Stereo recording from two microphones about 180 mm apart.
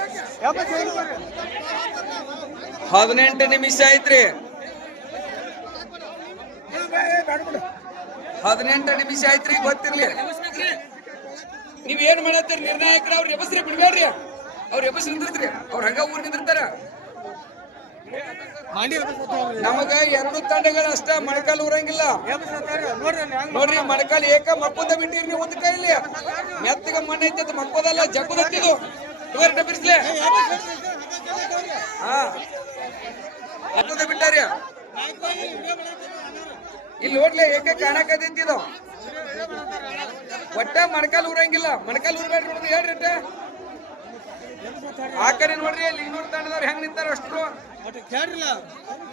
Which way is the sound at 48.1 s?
55° right (ahead or behind).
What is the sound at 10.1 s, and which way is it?
Chatter, 65° left (ahead or behind).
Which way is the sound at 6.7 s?
65° left (ahead or behind).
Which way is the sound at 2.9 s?
25° left (ahead or behind).